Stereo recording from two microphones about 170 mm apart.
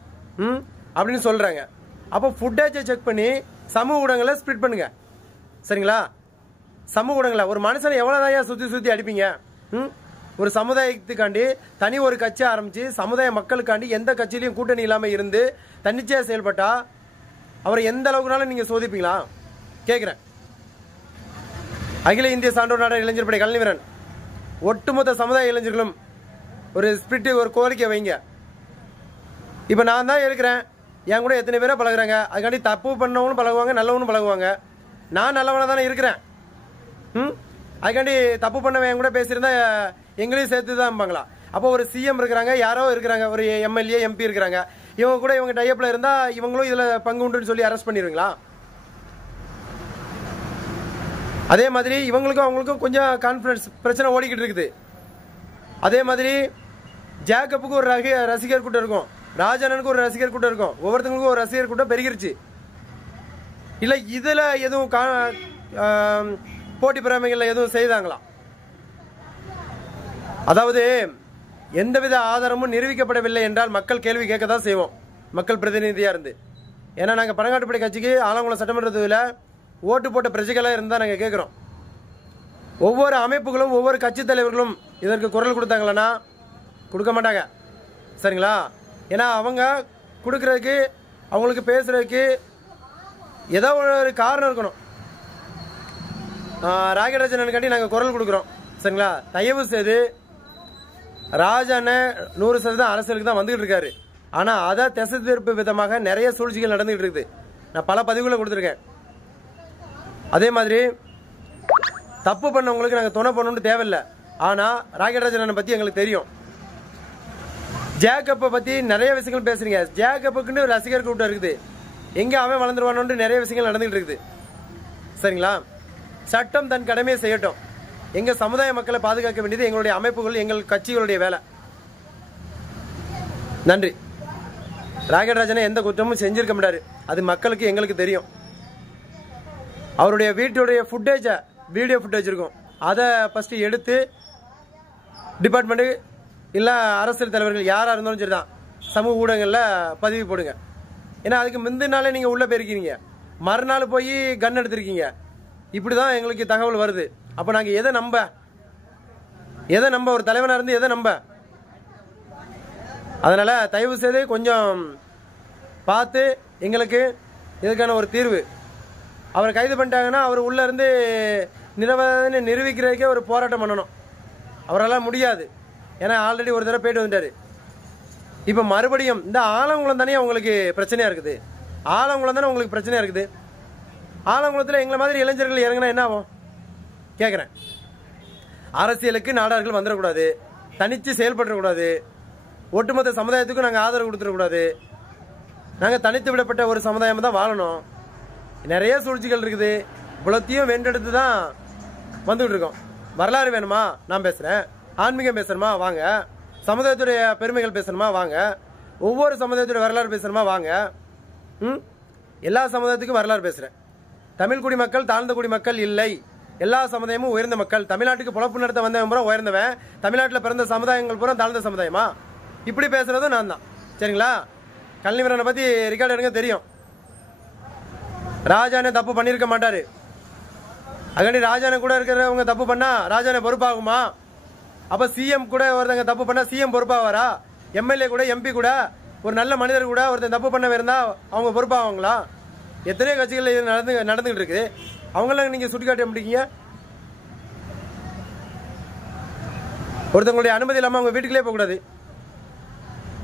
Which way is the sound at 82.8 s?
5° right (ahead or behind).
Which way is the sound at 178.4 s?
10° right (ahead or behind).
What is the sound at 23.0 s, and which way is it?
A man's voice, 5° right (ahead or behind).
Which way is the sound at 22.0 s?
10° right (ahead or behind).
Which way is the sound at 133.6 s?
5° right (ahead or behind).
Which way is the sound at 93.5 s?
5° right (ahead or behind).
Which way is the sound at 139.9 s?
5° right (ahead or behind).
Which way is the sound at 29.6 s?
5° right (ahead or behind).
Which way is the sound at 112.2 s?
10° right (ahead or behind).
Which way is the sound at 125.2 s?
5° right (ahead or behind).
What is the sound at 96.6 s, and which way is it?
A man's voice, 5° right (ahead or behind).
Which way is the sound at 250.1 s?
10° right (ahead or behind).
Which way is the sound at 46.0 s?
5° right (ahead or behind).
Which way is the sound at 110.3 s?
10° right (ahead or behind).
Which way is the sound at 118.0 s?
5° right (ahead or behind).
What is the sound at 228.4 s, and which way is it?
A man's voice, 5° right (ahead or behind).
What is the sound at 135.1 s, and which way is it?
Speech, 10° right (ahead or behind).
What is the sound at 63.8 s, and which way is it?
A man's voice, 5° right (ahead or behind).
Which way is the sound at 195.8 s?
10° right (ahead or behind).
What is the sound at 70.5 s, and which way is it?
A man's voice, 5° right (ahead or behind).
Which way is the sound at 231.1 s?
10° right (ahead or behind).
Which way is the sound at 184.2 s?
10° right (ahead or behind).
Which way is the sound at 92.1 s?
10° right (ahead or behind).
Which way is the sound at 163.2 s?
5° right (ahead or behind).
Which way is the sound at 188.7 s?
10° right (ahead or behind).